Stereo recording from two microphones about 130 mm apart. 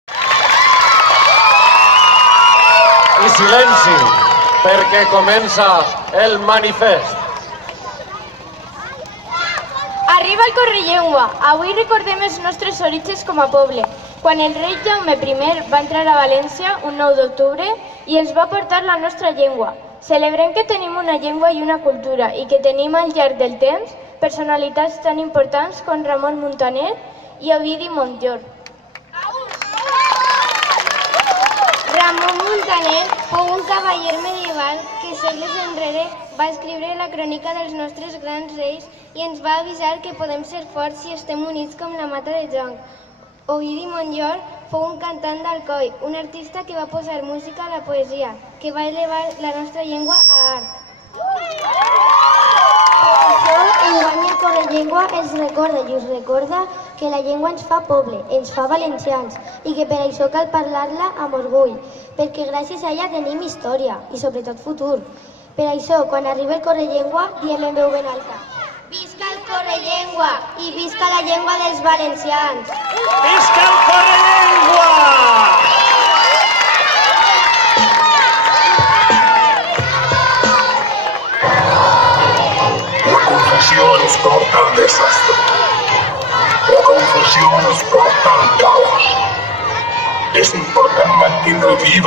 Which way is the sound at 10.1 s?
15° right (ahead or behind).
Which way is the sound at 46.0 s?
15° right (ahead or behind).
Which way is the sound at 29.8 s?
30° left (ahead or behind).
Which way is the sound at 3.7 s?
40° left (ahead or behind).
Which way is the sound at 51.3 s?
55° left (ahead or behind).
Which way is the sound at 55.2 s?
15° right (ahead or behind).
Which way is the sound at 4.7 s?
15° right (ahead or behind).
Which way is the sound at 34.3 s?
15° right (ahead or behind).